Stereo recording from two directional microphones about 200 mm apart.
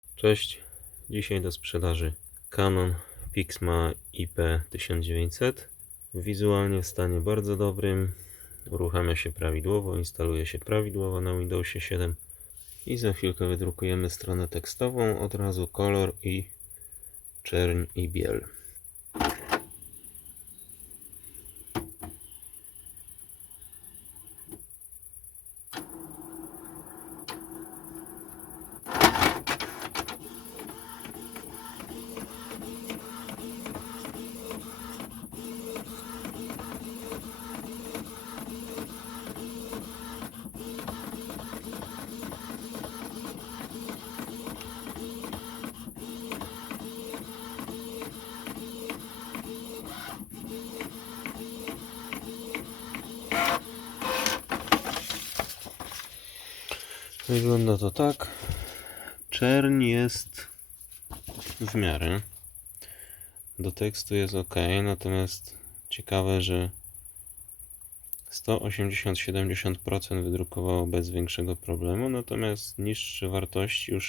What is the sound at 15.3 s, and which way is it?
Speech, 20° left (ahead or behind).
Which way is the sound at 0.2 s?
Centre (ahead or behind).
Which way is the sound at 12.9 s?
15° left (ahead or behind).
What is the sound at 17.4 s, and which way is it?
Speech, 15° left (ahead or behind).